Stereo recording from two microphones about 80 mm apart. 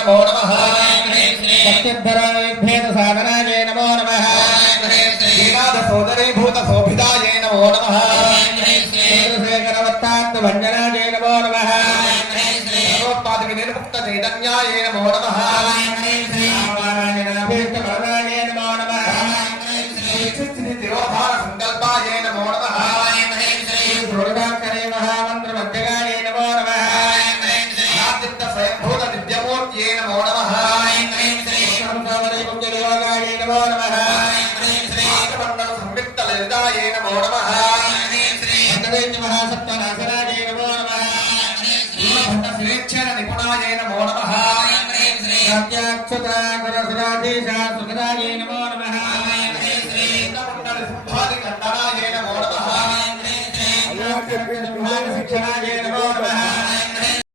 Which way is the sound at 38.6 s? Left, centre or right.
Left.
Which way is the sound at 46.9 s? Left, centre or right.
Centre.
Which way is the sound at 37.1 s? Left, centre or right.
Left.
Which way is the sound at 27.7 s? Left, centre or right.
Centre.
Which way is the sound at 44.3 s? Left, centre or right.
Left.